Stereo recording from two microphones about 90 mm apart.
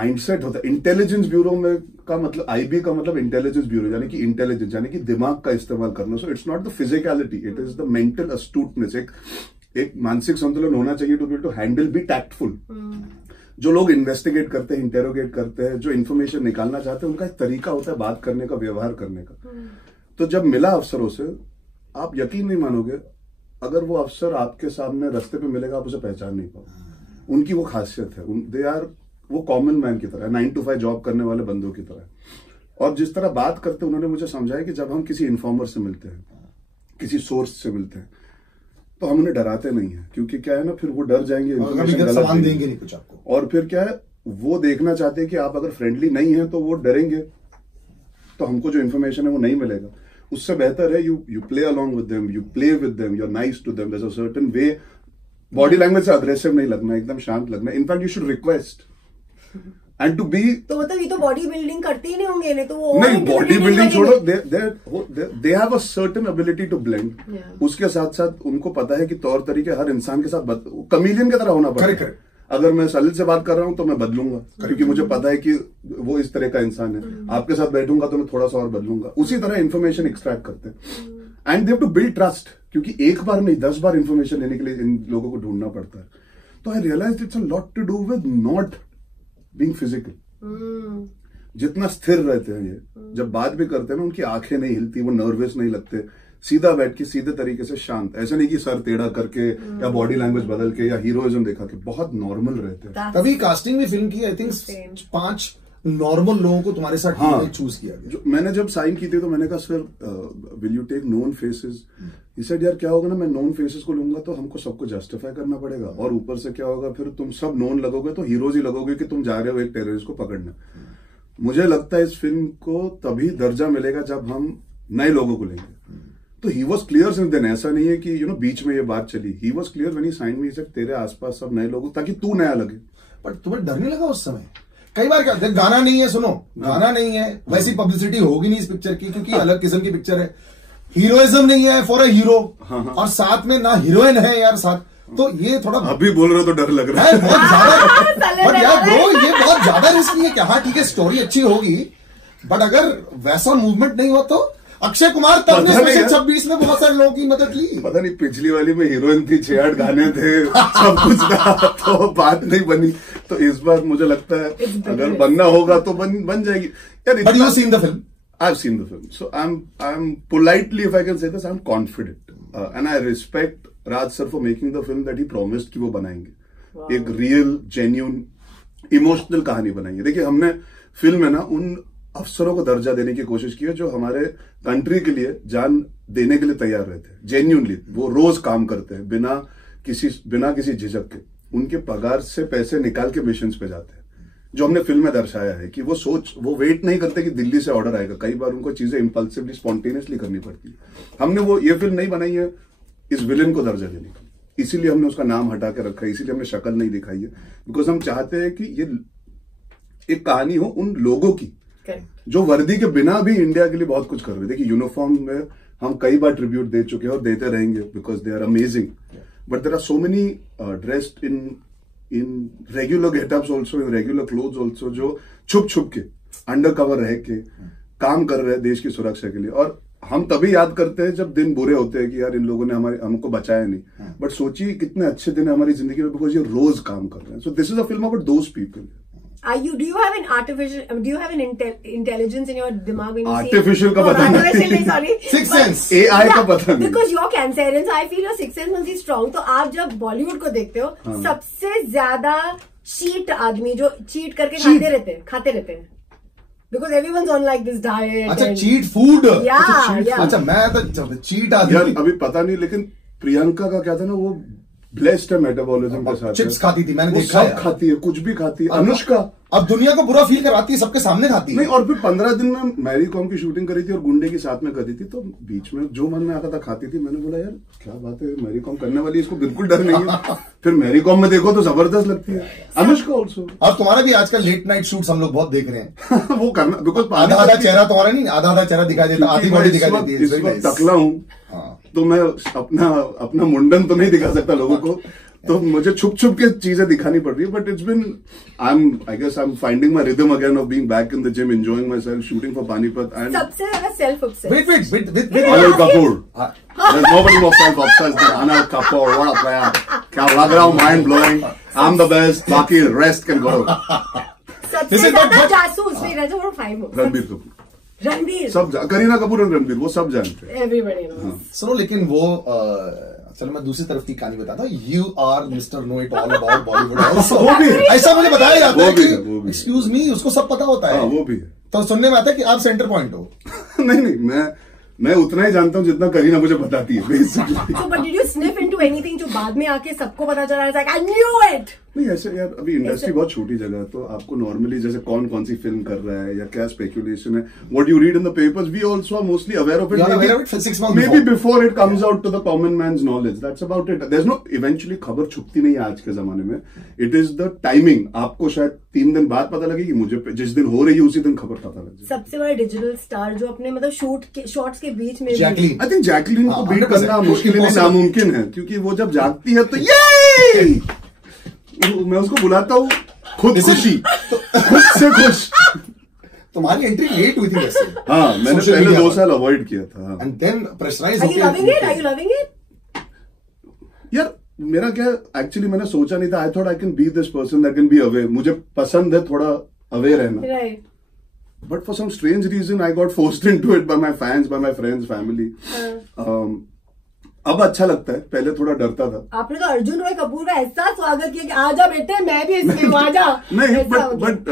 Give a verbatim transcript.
Mindset होता है। Intelligence bureau में का मतलब, आईबी का मतलब इंटेलिजेंस ब्यूरो, यानी कि इंटेलिजेंस यानी कि दिमाग का इस्तेमाल करना। So it's not the physicality, it is the mental अस्तूटनेस। एक एक मानसिक संतुलन होना चाहिए to be to handle, B tactful. जो लोग इन्वेस्टिगेट करते हैं, इंटेरोगेट करते हैं, जो इन्फॉर्मेशन निकालना चाहते हैं, उनका एक तरीका होता है बात करने का, व्यवहार करने का। तो जब मिला अफसरों से, आप यकीन नहीं मानोगे, अगर वो अफसर आपके सामने रास्ते पे मिलेगा आप उसे पहचान नहीं पाओगे। उनकी वो खासियत है, दे आर वो कॉमन मैन की तरह, नाइन टू फाइव जॉब करने वाले बंदों की तरह। और जिस तरह बात करते उन्होंने मुझे समझाया कि जब हम किसी इन्फॉर्मर से मिलते हैं, किसी सोर्स से मिलते हैं, तो हम उन्हें डराते नहीं है, क्योंकि क्या है ना, फिर वो डर जाएंगे, सवाल देंगे नहीं कुछ आपको। और फिर क्या है, वो देखना चाहते हैं कि आप अगर फ्रेंडली नहीं है तो वो डरेंगे, तो हमको जो इन्फॉर्मेशन है वो नहीं मिलेगा। उससे बेहतर है you you play along with them, you play with them, you are nice to them, there is a certain way. Body language से अग्रेसिव नहीं लगना, एकदम शांत लगना। In fact you should request and to be. तो मतलब ये तो बॉडी बिल्डिंग करते ही नहीं होंगे, नहीं तो वो नहीं, बॉडी बिल्डिंग छोड़ो, they have a certain ability to blend. उसके साथ साथ उनको पता है कि तौर तरीके हर इंसान के साथ कमीलियन की तरह होना पड़ेगा। अगर मैं सलिल से बात कर रहा हूं तो मैं बदलूंगा, क्योंकि मुझे पता है कि वो इस तरह का इंसान है। आपके साथ बैठूंगा तो मैं थोड़ा सा और बदलूंगा। उसी तरह इन्फॉर्मेशन एक्सट्रैक्ट करते हैं and they have to build trust, क्योंकि एक बार नहीं दस बार इन्फॉर्मेशन लेने के लिए इन लोगों को ढूंढना पड़ता है। तो आई realise it's a lot to do with not being physical. जितना स्थिर रहते हैं ये, जब बात भी करते हैं ना, उनकी आंखें नहीं हिलती, वो नर्वस नहीं लगते, सीधा बैठ के सीधे तरीके से शांत। ऐसा नहीं कि सर टेढ़ा करके या बॉडी लैंग्वेज बदल के या हीरोइज्म दिखा के, बहुत नॉर्मल रहते हैं। तभी कास्टिंग में फिल्म की आई थिंक पांच नॉर्मल लोगों को तुम्हारे साथ हाँ, चूज किया गया। जो मैंने जब साइन की थी तो मैंने कहा sir will you take known faces. He said यार क्या होगा ना, मैं नोन फेसेस को लूंगा तो हमको सबको जस्टिफाई करना पड़ेगा, और ऊपर से क्या होगा, फिर तुम सब नोन लगोगे तो हीरोज ही लगोगे कि तुम जा रहे हो एक टेररिस्ट को पकड़ना। मुझे लगता है इस फिल्म को तभी दर्जा मिलेगा जब हम नए लोगों को लेंगे। तो he was clear since then, ऐसा नहीं है कि यू नो बीच में ये बात चली। He was clear when he signed मी, तेरे आसपास सब नए लोग, ताकि तू नया लगे। बट तुम्हें डर नहीं लगा उस समय? कई बार क्या, गाना नहीं है, सुनो गाना नहीं है, वैसी पब्लिसिटी होगी नहीं इस पिक्चर की, क्योंकि अलग किस्म की पिक्चर है। हीरोइज्म नहीं है फॉर अ हीरो, और साथ में ना हीरोइन है यार साथ, तो ये थोड़ा अभी बोल रहे हो तो डर लग रहा है बहुत ज्यादा। बट यार ब्रो ये बहुत ज्यादा रिस्की है। क्या हाँ ठीक है स्टोरी अच्छी होगी, बट अगर वैसा मूवमेंट नहीं हुआ तो अक्षय कुमार तब ने छब्बीस में बहुत सारे लोगों की मदद ली। पता नहीं, पिछली वाली में हीरोइन थी, छह आठ गाने थे, सब कुछ था, तो बात नहीं बनी। तो इस बार मुझे लगता है अगर बनना होगा तो बन बन जाएगी यार। But you have seen the film? I have seen the film, so I am I am politely if I can say this, I am confident and I respect Raj sir for making the film that he promised कि वो बनाएंगे। एक real genuine emotional कहानी बनाएंगे। देखिए हमने film है ना उन अफसरों को दर्जा देने की कोशिश की है जो हमारे कंट्री के लिए जान देने के लिए तैयार रहते हैं, जेन्युइनली। वो रोज काम करते हैं बिना किसी बिना किसी झिझक के, उनके पगार से पैसे निकाल के मिशन पे जाते हैं। जो हमने फिल्म में दर्शाया है कि वो सोच वो वेट नहीं करते कि दिल्ली से ऑर्डर आएगा, कई बार उनको चीजें इंपल्सिवली स्पॉन्टेनियसली करनी पड़ती है। हमने वो ये फिल्म नहीं बनाई है इस विलेन को दर्जा देने का, इसीलिए हमने उसका नाम हटा के रखा है, इसीलिए हमने शक्ल नहीं दिखाई है, बिकॉज हम चाहते हैं कि ये एक कहानी हो उन लोगों की जो वर्दी के बिना भी इंडिया के लिए बहुत कुछ कर रहे हैं। देखिए यूनिफॉर्म में हम कई बार ट्रिब्यूट दे चुके हैं और देते रहेंगे because they are amazing, but there are so many dressed in in regular getups also, in regular clothes also, जो छुप छुप के अंडर कवर रह के काम कर रहे हैं देश की सुरक्षा के लिए। और हम तभी याद करते हैं जब दिन बुरे होते हैं कि यार इन लोगों ने हमारे हमको बचाया नहीं, बट सोचिए कितने अच्छे दिन है हमारी जिंदगी में बिकॉज ये रोज काम कर रहे हैं। So this is a film about those people. Are you? Do you have an artificial? Um, do you have an intel, intelligence in your dimag when you artificial see? Artificial का पता नहीं. Artificial नहीं, sorry. Sixth sense. A I का पता नहीं. Because you're Cancerians, I feel your sixth sense must be strong. तो आप जब बॉलीवुड को देखते हो, हाँ. सबसे ज्यादा चीट आदमी जो चीट करके खाते रहते हैं, खाते रहते हैं. Because everyone's on like this diet. अच्छा cheat food. Yeah, yeah. अच्छा मैं तो cheat आदमी. यार अभी पता नहीं, लेकिन प्रियंका का क्या था ना, वो ब्लेस्ड है मेटाबॉलिज्म के साथ। चिप्स खाती थी, मैंने देखा है। खाती है, कुछ भी खाती है। अनुष्का अब दुनिया को बुरा फील कराती है, सबके सामने खाती है। नहीं, और फिर पंद्रह दिन में मैरी कॉम की शूटिंग करी थी और गुंडे की साथ में करी थी, तो बीच में जो मन में आता था खाती थी। मैंने बोला यार क्या बात है, मैरी कॉम करने वाली, इसको बिल्कुल डर नहीं है। फिर मैरी कॉम में देखो तो जबरदस्त लगती है। अनुष्का ऑल्सो। और तुम्हारा भी आजकल लेट नाइट शूट्स हम लोग बहुत देख रहे हैं। वो करना बिकॉज आधा आधा चेहरा तुम्हारा नहीं, आधा आधा चेहरा दिखाई देता, आधी बॉडी दिखाई देती है। टकला हूँ तो मैं अपना अपना मुंडन तो नहीं दिखा सकता लोगों को, तो मुझे छुप छुप के चीजें दिखानी पड़ रही है। But it's been I am I guess I am finding my rhythm again of being back in the gym, enjoying my self, shooting for Panipat and सबसे ज्यादा self obsessed. Wait wait with with Anil Kapoor, there is nobody more self obsessed then Anil Kapoor. What a player, क्या लग रहा हूं, mind blowing, I am the best, बाकी rest can go. सबसे ज्यादा जासूस नहीं रहा वो फाइव रणबीर कपूर, रणबीर सब, करीना कपूर और रणबीर वो सब जानते हैं, एवरीबॉडी नोस। सुनो लेकिन वो चलो मैं दूसरी तरफ की कहानी बताता हूँ। You are mister no it all about Bollywood also. वो भी ऐसा मुझे बताया जाता है कि एक्सक्यूज मी, उसको सब पता होता है। वो भी तो सुनने में आता है कि आप सेंटर पॉइंट हो। नहीं नहीं, मैं मैं उतना ही जानता हूँ जितना करीना मुझे बताती है basically. So, but did you sniff into anything जो बाद में आके सबको पता चला है? I knew it. नहीं ऐसे यार, अभी इंडस्ट्री बहुत छोटी जगह है, तो आपको नॉर्मली जैसे कौन कौन सी फिल्म कर रहा है या क्या स्पेकुलेशन है, what you read in the papers, we also are mostly aware of it, may be before it comes out to the common mains knowledge, that's about it. There is no, eventually खबर छुपती नहीं है आज के जमाने में, it is the timing. आपको शायद तीन दिन बाद पता लगेगी, मुझे जिस दिन हो रही है उसी दिन खबर पता लगे। सबसे बड़ा डिजिटल स्टार जो अपने मतलब शूट के शॉट्स के बीच में, आई थिंक जैकलीन को बीट करना मुश्किल नहीं, नामुमकिन है, क्योंकि वो जब जागती है तो ये मैं उसको बुलाता हूँ खुद खुशी, खुद से खुश। तुम्हारी एंट्री लेट हुई थी वैसे। हाँ, मैंने पहले दो साल अवॉइड किया था। एंड देन प्रेशराइज होके, Are you loving it? Are you loving it? यार मेरा क्या, एक्चुअली मैंने सोचा नहीं था, I thought I can be this person that can be away. मुझे पसंद है थोड़ा अवे रहना, right, but for some strange reason I got forced into it by my fans, bye my friends, family. अब अच्छा लगता है, पहले थोड़ा डरता था। आपने तो अर्जुन रॉय कपूर का ऐसा स्वागत किया कि आजा बेटे मैं भी इसमें हूं, आजा। नहीं बट बट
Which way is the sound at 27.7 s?
20° left (ahead or behind).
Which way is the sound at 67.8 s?
20° left (ahead or behind).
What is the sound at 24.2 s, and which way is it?
Speech, 20° left (ahead or behind).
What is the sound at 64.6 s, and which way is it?
A woman's voice, 25° right (ahead or behind).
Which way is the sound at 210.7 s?
15° left (ahead or behind).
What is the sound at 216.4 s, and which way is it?
Speech, 10° left (ahead or behind).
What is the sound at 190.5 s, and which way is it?
Speech, 15° left (ahead or behind).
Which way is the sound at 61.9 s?
20° right (ahead or behind).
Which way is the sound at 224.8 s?
15° right (ahead or behind).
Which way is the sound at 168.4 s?
20° left (ahead or behind).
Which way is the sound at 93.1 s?
15° left (ahead or behind).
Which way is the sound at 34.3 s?
20° left (ahead or behind).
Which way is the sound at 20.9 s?
5° left (ahead or behind).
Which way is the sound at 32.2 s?
15° left (ahead or behind).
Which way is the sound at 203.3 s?
15° left (ahead or behind).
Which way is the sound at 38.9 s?
10° left (ahead or behind).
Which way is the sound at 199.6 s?
20° right (ahead or behind).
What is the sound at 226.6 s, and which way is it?
Speech, 25° left (ahead or behind).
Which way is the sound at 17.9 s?
20° right (ahead or behind).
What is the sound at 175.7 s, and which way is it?
Speech, 10° right (ahead or behind).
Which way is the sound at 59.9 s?
5° left (ahead or behind).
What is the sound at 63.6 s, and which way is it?
A man's voice, 15° left (ahead or behind).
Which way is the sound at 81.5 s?
15° left (ahead or behind).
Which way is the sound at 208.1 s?
20° left (ahead or behind).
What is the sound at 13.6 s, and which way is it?
Speech, 15° left (ahead or behind).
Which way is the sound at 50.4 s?
5° left (ahead or behind).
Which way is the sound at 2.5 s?
10° left (ahead or behind).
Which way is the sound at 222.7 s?
25° left (ahead or behind).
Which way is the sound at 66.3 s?
20° left (ahead or behind).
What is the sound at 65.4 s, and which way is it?
A man's voice, 10° left (ahead or behind).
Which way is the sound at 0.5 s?
20° left (ahead or behind).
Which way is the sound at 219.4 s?
15° left (ahead or behind).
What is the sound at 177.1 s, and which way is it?
Speech, 15° left (ahead or behind).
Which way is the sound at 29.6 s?
5° left (ahead or behind).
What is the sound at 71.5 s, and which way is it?
Speech, 15° left (ahead or behind).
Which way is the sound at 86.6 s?
20° left (ahead or behind).